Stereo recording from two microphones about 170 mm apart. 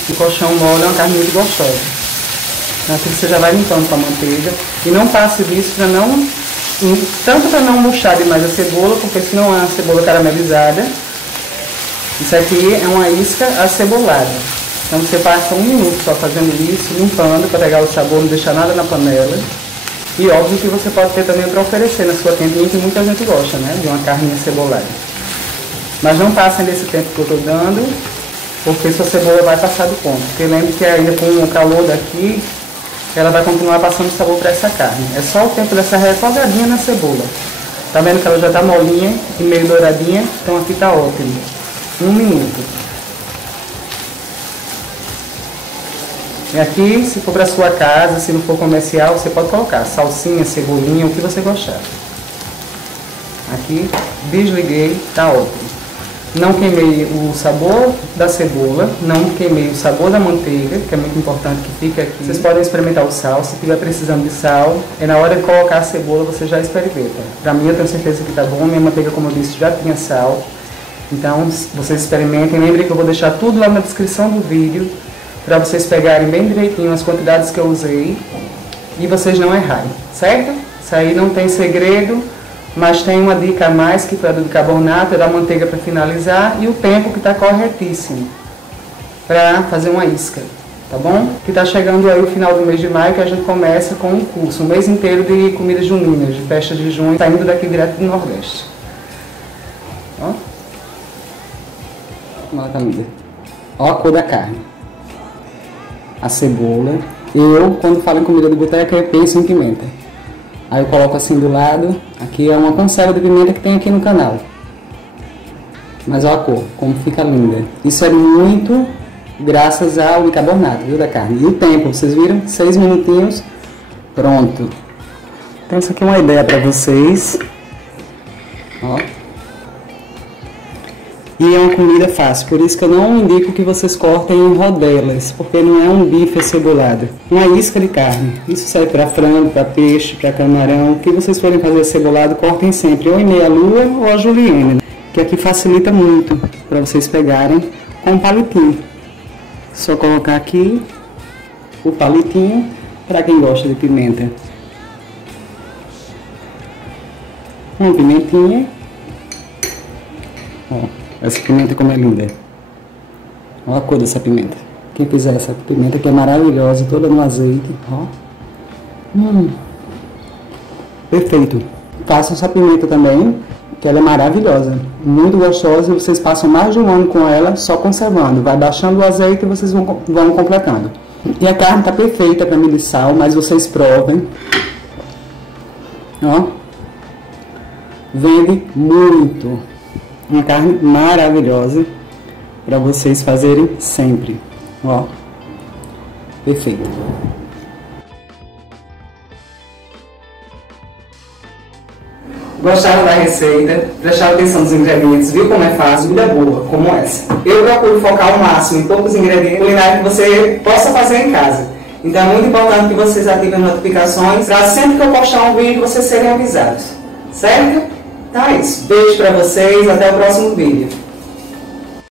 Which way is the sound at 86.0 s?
Centre (ahead or behind).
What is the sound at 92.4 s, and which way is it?
A man's voice, centre (ahead or behind).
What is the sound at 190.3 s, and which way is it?
Speech, 40° left (ahead or behind).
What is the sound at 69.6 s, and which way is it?
Speech, centre (ahead or behind).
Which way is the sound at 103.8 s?
25° left (ahead or behind).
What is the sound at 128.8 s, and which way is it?
Speech, 30° left (ahead or behind).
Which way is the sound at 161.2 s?
55° left (ahead or behind).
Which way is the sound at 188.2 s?
30° left (ahead or behind).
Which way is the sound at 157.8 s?
45° left (ahead or behind).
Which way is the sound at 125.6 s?
15° left (ahead or behind).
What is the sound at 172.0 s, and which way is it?
A man's voice, 25° left (ahead or behind).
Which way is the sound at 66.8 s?
Centre (ahead or behind).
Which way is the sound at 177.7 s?
25° left (ahead or behind).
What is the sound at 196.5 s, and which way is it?
Speech, 30° left (ahead or behind).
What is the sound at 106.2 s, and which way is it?
A man's voice, 25° left (ahead or behind).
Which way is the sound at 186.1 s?
30° left (ahead or behind).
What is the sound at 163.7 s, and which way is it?
A man's voice, 35° left (ahead or behind).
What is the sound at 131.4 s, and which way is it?
Speech, 50° left (ahead or behind).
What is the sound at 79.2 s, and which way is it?
Speech, centre (ahead or behind).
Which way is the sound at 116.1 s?
30° left (ahead or behind).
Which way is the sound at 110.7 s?
30° left (ahead or behind).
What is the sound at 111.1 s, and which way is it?
Speech, 30° left (ahead or behind).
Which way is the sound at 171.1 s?
45° left (ahead or behind).